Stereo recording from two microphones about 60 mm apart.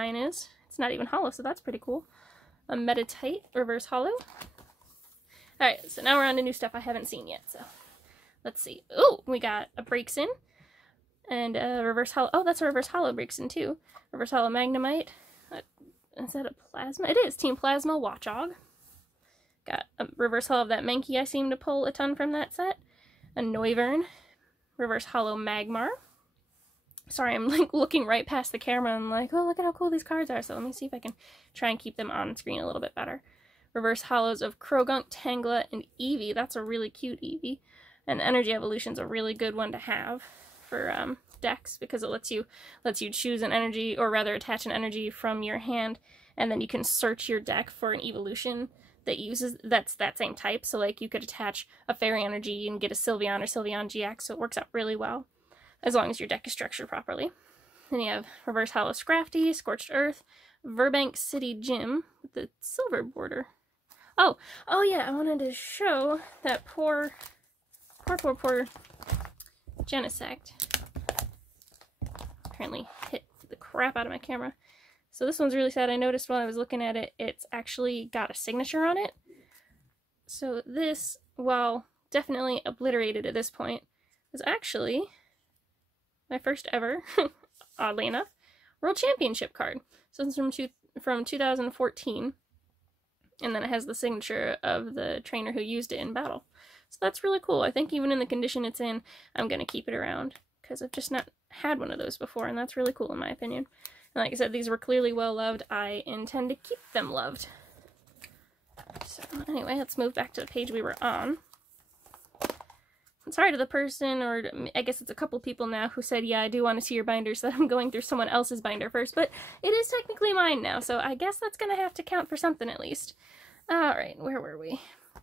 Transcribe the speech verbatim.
is. It's not even hollow, so that's pretty cool. A Metatite reverse hollow. Alright, so now we're on to new stuff I haven't seen yet, so let's see. Oh, we got a Braixen and a reverse hollow. Oh, that's a reverse hollow Braixen too. Reverse hollow Magnemite. Is that a Plasma? It is. Team Plasma Watchog. Got a reverse hollow of that Mankey I seem to pull a ton from that set. A Noivern. Reverse hollow Magmar. Sorry, I'm like looking right past the camera and like, oh, look at how cool these cards are. So let me see if I can try and keep them on screen a little bit better. Reverse hollows of Krogunk, Tangela, and Eevee. That's a really cute Eevee. And Energy Evolution's a really good one to have for um, decks because it lets you lets you choose an energy, or rather attach an energy from your hand, and then you can search your deck for an evolution that uses that's that same type. So like you could attach a Fairy Energy and get a Sylveon or Sylveon G X, so it works out really well as long as your deck is structured properly. Then you have Reverse Hollow Scrafty, Scorched Earth, Verbank City Gym with the silver border. Oh, oh yeah, I wanted to show that poor, poor, poor, poor Genesect. Apparently hit the crap out of my camera. So this one's really sad. I noticed while I was looking at it, it's actually got a signature on it. So this, while definitely obliterated at this point, was actually my first ever, oddly enough, World Championship card. So it's from two, from two thousand fourteen, and then it has the signature of the trainer who used it in battle. So that's really cool. I think even in the condition it's in, I'm going to keep it around, because I've just not had one of those before, and that's really cool in my opinion. And like I said, these were clearly well loved. I intend to keep them loved. So anyway, let's move back to the page we were on. I'm sorry to the person, or I guess it's a couple people now, who said, yeah, I do want to see your binder, so that I'm going through someone else's binder first, but it is technically mine now, so I guess that's going to have to count for something at least. Alright, where were we?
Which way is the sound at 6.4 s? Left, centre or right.
Right.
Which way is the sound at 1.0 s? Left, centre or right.
Left.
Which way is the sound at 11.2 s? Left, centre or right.
Centre.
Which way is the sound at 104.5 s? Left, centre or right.
Centre.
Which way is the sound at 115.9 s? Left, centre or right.
Right.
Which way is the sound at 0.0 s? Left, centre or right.
Centre.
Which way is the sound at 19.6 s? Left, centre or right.
Centre.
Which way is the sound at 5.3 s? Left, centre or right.
Centre.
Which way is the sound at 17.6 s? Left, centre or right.
Centre.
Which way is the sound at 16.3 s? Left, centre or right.
Left.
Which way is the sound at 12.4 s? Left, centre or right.
Centre.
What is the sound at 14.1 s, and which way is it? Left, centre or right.
A woman's voice, right.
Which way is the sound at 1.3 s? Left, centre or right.
Left.